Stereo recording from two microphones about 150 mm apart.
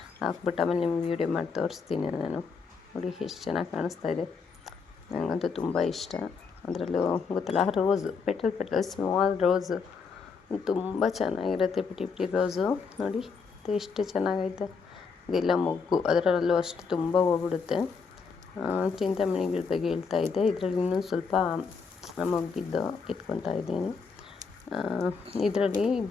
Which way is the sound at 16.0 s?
5° right (ahead or behind).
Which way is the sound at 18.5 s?
15° left (ahead or behind).